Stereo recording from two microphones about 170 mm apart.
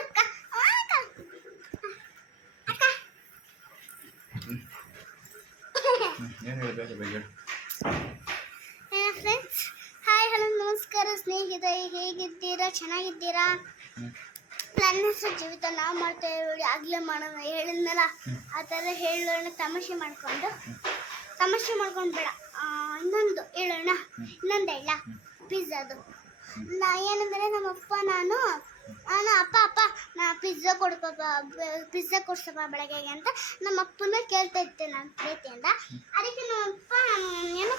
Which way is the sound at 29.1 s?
20° left (ahead or behind).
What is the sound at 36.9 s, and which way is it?
A child's voice, 40° left (ahead or behind).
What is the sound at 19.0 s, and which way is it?
A child's voice, 10° left (ahead or behind).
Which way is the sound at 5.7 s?
25° left (ahead or behind).